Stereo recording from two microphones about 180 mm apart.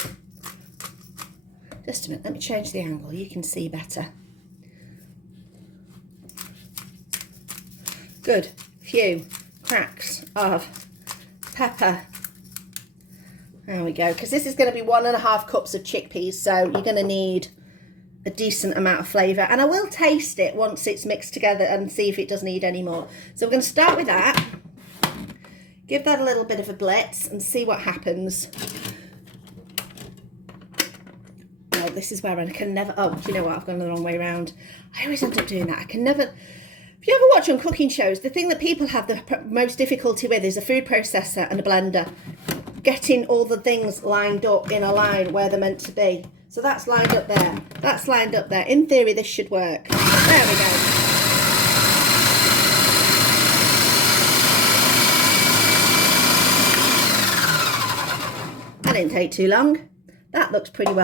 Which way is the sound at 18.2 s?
50° right (ahead or behind).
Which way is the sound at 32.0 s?
40° right (ahead or behind).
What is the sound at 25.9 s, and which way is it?
A woman's voice, 60° right (ahead or behind).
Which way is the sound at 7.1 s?
25° right (ahead or behind).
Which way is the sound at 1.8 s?
45° right (ahead or behind).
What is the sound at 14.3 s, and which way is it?
Speech, 15° right (ahead or behind).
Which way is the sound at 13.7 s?
40° right (ahead or behind).